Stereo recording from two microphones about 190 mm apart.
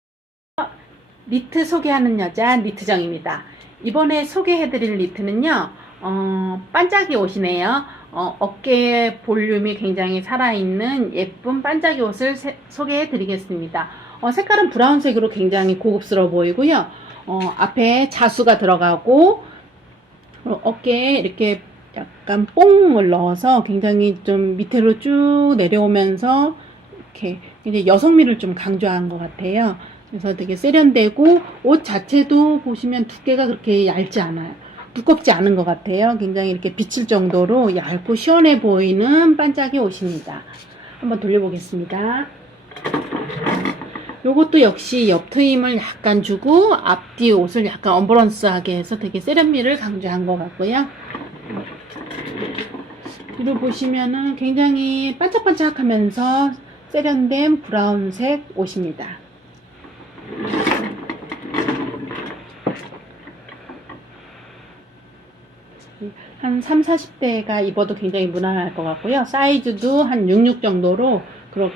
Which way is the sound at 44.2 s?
35° right (ahead or behind).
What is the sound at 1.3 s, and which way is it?
A woman's voice, 15° right (ahead or behind).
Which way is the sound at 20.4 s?
35° right (ahead or behind).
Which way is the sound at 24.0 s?
30° right (ahead or behind).